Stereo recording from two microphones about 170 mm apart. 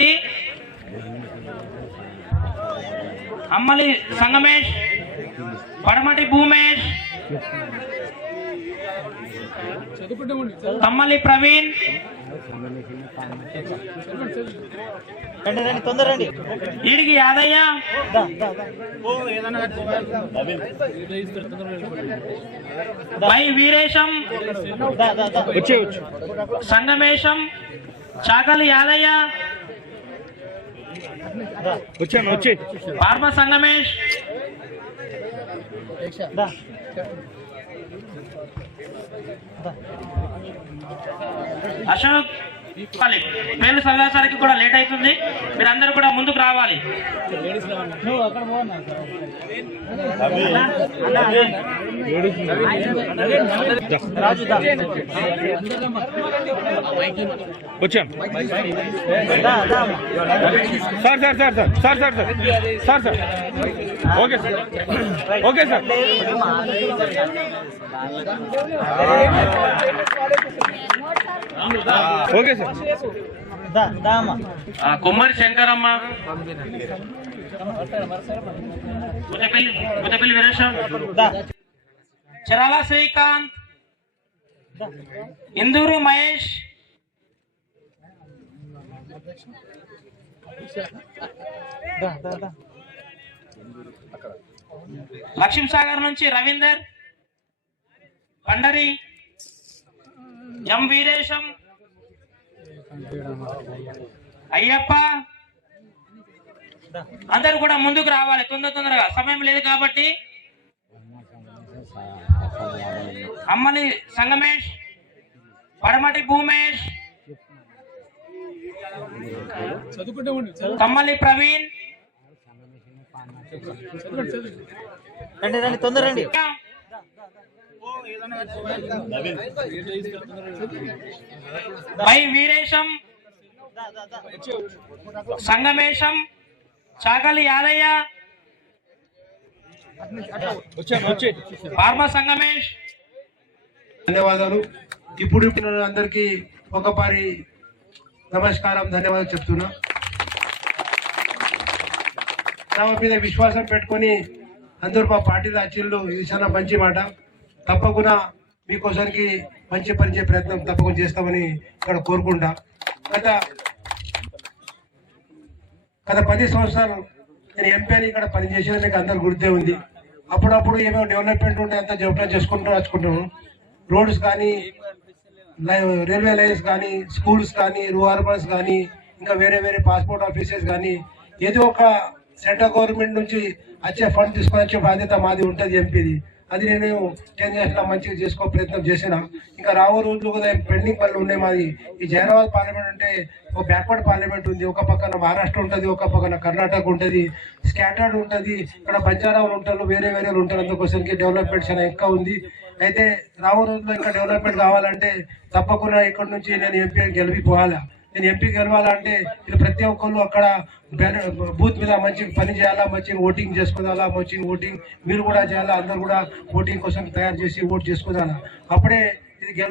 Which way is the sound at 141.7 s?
20° left (ahead or behind).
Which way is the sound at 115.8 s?
20° left (ahead or behind).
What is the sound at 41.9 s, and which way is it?
A man's voice, 30° left (ahead or behind).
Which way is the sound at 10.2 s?
35° left (ahead or behind).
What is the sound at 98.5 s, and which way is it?
A man's voice, 25° left (ahead or behind).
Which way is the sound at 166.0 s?
30° left (ahead or behind).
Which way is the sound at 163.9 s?
60° right (ahead or behind).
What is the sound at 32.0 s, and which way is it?
Speech, 55° right (ahead or behind).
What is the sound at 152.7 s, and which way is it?
A man's voice, 35° left (ahead or behind).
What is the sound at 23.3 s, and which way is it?
A man's voice, 30° left (ahead or behind).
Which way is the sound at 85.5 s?
25° left (ahead or behind).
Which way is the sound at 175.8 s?
35° left (ahead or behind).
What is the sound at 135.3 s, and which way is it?
A man's voice, 25° left (ahead or behind).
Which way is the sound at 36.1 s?
30° right (ahead or behind).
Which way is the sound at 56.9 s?
90° right.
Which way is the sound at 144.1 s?
40° left (ahead or behind).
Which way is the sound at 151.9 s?
55° right (ahead or behind).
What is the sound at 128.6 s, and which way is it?
A man's voice, 45° left (ahead or behind).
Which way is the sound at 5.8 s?
40° left (ahead or behind).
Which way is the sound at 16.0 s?
20° left (ahead or behind).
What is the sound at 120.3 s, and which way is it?
A man's voice, 20° left (ahead or behind).